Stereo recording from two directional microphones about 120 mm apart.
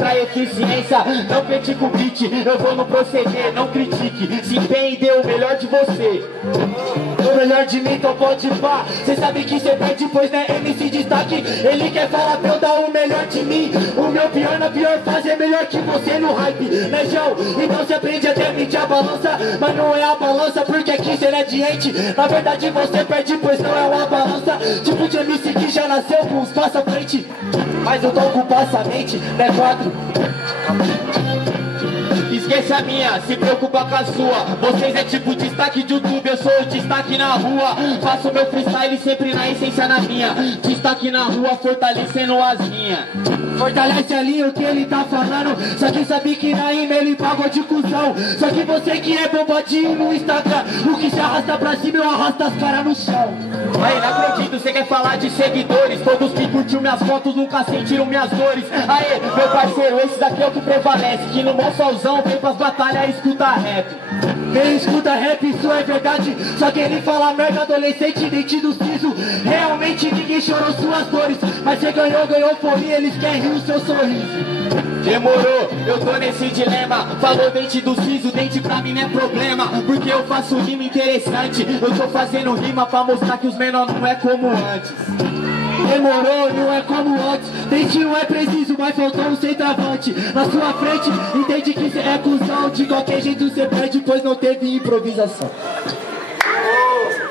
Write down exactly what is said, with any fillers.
pra eficiência, não pede com beat, eu vou no proceder, não critique, se empenhe e dê o melhor de você. O melhor de mim, então pode pá. Cê sabe que cê perde, pois né, M C destaque. Ele quer falar pra eu dar o melhor de mim. O meu pior na pior fase é melhor que você no hype, né, João? Então cê aprende até medir a balança, mas não é a balança, porque aqui cê não é diente. Na verdade você perde, pois não é uma balança. Tipo de M C que já nasceu com os passos à frente, mas eu tô com passo à mente, né, quatro? Esquece a minha, se preocupa com a sua. Vocês é tipo destaque de YouTube, eu sou o destaque na rua. Faço meu freestyle sempre na essência na minha. Destaque na rua, fortalecendo as minhas. Fortalece ali o que ele tá falando. Só que sabe que na rima ele pagou de cuzão. Só que você que é bombadinho no Instagram, o que se arrasta pra cima eu arrasto as caras no chão. Aí, não acredito, você quer falar de seguidores. Todos que curtiram minhas fotos nunca sentiram minhas dores. Aê, meu parceiro, esse daqui é o que prevalece. Que no mó solzão vem pras batalhas e escuta rap. Quem escuta rap, isso é verdade. Só que ele fala merda, adolescente, dente do siso. Realmente ninguém chorou suas dores, mas você ganhou, ganhou folia, eles querem rir o seu sorriso. Demorou, eu tô nesse dilema. Falou dente do siso, dente pra mim não é problema, porque eu faço rima interessante. Eu tô fazendo rima pra mostrar que os menor não é como antes. Demorou, não é como antes. Dente não é preciso, mas faltou um centroavante na sua frente, entende que cê é cuzão. De qualquer jeito cê perde, pois não teve improvisação.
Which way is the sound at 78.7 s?
15° right (ahead or behind).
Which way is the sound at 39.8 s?
10° right (ahead or behind).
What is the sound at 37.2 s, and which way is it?
Speech, 10° right (ahead or behind).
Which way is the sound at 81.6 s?
10° right (ahead or behind).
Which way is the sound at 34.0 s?
15° right (ahead or behind).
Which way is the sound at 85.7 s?
15° right (ahead or behind).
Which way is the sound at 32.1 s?
10° right (ahead or behind).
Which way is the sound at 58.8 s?
10° right (ahead or behind).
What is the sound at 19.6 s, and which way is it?
Speech, 15° right (ahead or behind).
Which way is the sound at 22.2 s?
10° right (ahead or behind).